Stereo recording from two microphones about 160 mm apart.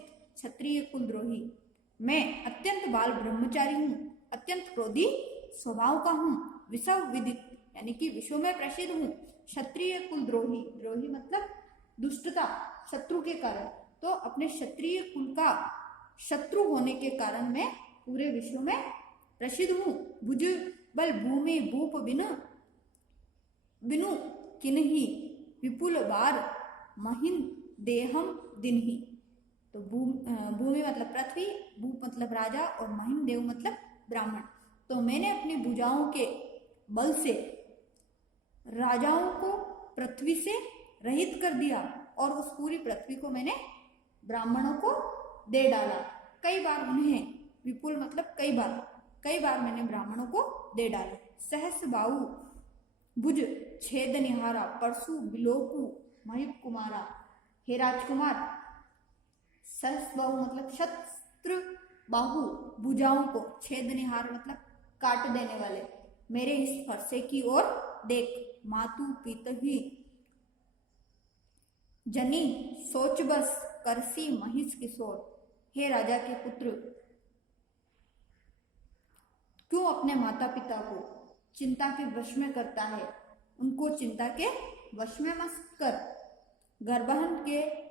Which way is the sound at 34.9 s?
55° left (ahead or behind).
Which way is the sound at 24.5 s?
55° left (ahead or behind).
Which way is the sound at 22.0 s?
55° left (ahead or behind).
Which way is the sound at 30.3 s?
55° left (ahead or behind).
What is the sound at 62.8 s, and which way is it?
A woman's voice, 55° left (ahead or behind).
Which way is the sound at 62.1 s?
40° left (ahead or behind).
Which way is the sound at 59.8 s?
55° left (ahead or behind).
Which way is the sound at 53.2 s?
55° left (ahead or behind).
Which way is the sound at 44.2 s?
45° left (ahead or behind).